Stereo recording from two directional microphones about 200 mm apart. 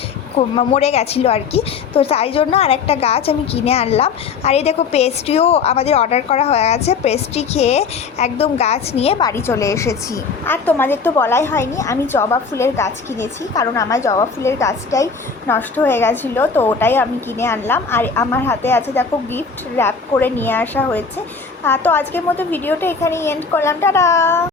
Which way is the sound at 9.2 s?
15° left (ahead or behind).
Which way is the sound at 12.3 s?
15° left (ahead or behind).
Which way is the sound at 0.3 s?
30° left (ahead or behind).